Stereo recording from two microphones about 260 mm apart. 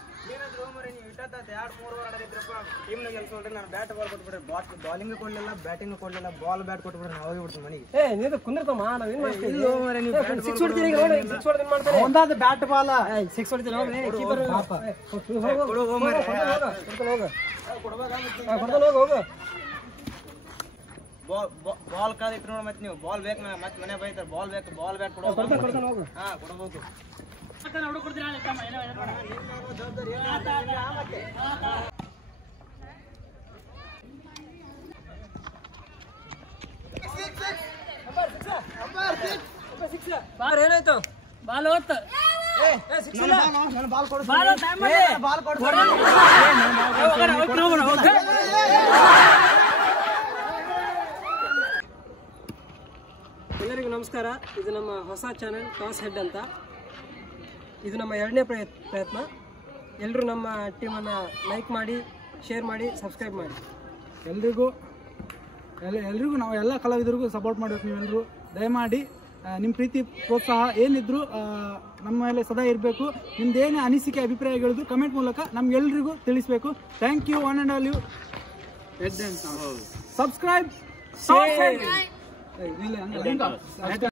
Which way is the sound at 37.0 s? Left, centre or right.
Centre.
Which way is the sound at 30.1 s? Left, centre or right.
Right.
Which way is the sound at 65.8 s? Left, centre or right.
Centre.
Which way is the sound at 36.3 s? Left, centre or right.
Right.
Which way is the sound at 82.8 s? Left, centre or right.
Centre.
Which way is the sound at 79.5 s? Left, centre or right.
Centre.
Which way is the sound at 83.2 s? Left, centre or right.
Centre.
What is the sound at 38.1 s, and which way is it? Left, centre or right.
Run, centre.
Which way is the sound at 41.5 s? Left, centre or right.
Centre.